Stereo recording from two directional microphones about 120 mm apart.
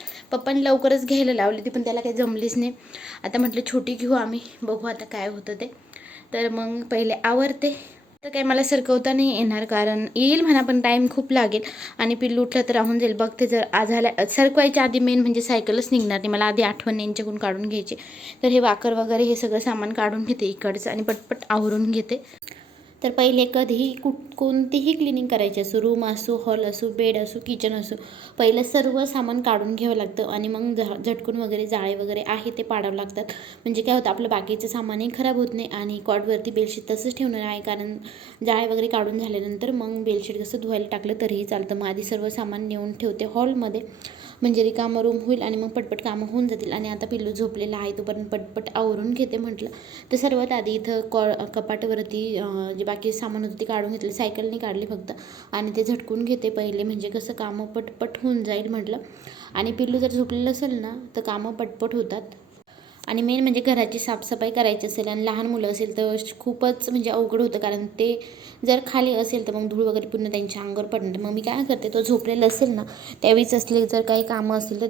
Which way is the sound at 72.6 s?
35° right (ahead or behind).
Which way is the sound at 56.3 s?
40° right (ahead or behind).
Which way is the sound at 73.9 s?
35° right (ahead or behind).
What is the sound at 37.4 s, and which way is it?
A woman's voice, 50° right (ahead or behind).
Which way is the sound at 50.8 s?
35° right (ahead or behind).